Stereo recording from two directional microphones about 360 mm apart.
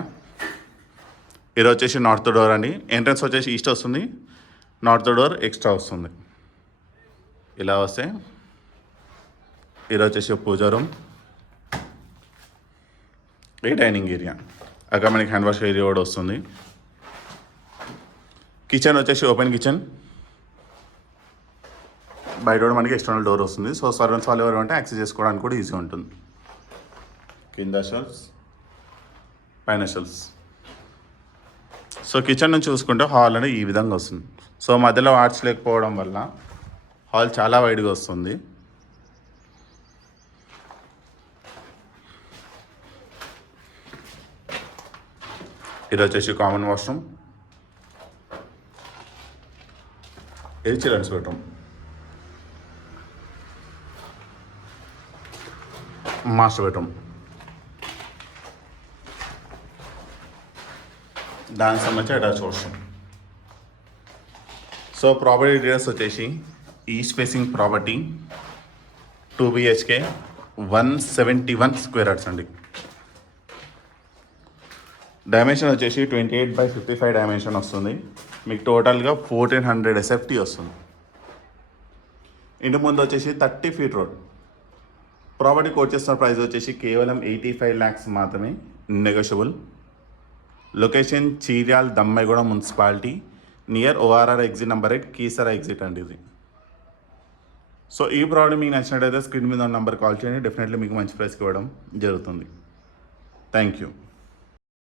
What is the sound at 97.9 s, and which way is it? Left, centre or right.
A man's voice, centre.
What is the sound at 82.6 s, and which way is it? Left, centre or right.
A man's voice, centre.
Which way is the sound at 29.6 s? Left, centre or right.
Centre.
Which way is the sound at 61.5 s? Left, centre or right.
Centre.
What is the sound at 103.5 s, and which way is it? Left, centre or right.
A man's voice, centre.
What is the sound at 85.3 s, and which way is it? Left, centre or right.
A man's voice, centre.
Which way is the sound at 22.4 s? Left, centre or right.
Centre.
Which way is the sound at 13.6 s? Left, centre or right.
Centre.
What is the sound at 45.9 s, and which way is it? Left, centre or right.
Speech, centre.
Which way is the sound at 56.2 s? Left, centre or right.
Centre.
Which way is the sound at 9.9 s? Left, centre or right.
Centre.